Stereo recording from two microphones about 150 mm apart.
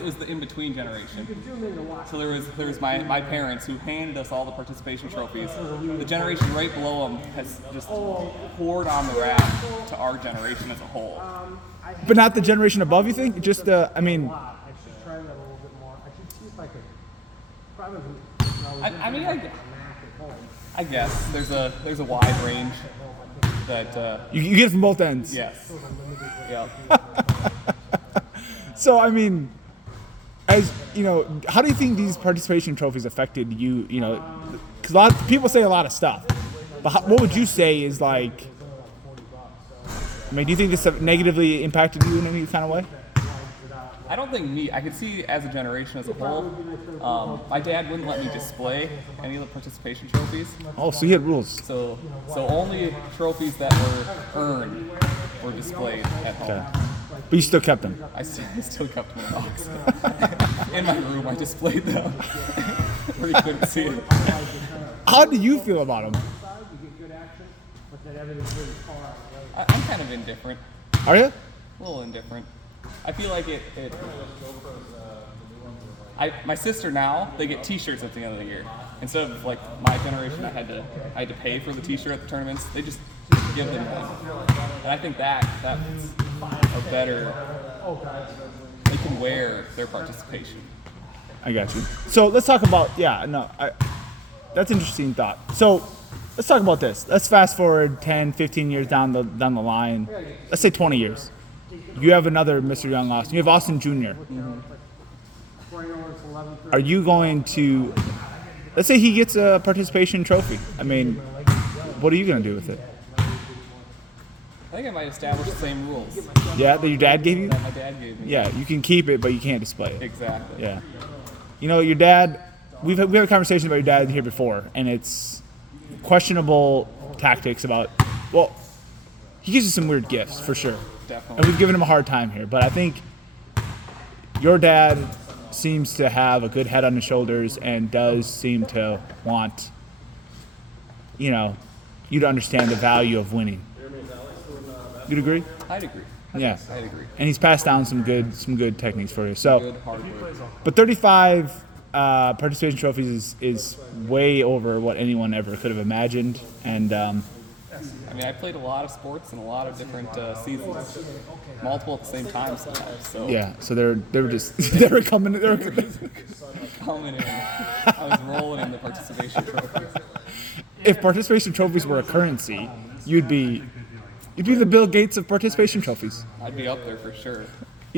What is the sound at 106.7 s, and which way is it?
Speech, 65° right (ahead or behind).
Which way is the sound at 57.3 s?
60° right (ahead or behind).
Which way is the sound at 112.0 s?
60° right (ahead or behind).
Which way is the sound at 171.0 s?
65° right (ahead or behind).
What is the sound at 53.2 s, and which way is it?
A man's voice, 30° right (ahead or behind).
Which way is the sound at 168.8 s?
35° right (ahead or behind).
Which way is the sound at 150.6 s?
60° right (ahead or behind).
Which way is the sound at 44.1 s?
30° right (ahead or behind).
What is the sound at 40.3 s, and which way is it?
Speech, 55° right (ahead or behind).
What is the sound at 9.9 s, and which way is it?
A man's voice, 25° right (ahead or behind).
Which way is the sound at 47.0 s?
30° right (ahead or behind).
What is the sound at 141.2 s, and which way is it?
Speech, 65° right (ahead or behind).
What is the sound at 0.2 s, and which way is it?
Speech, 30° right (ahead or behind).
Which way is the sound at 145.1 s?
65° right (ahead or behind).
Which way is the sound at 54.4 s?
40° right (ahead or behind).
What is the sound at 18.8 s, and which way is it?
A man's voice, 30° right (ahead or behind).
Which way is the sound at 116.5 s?
60° right (ahead or behind).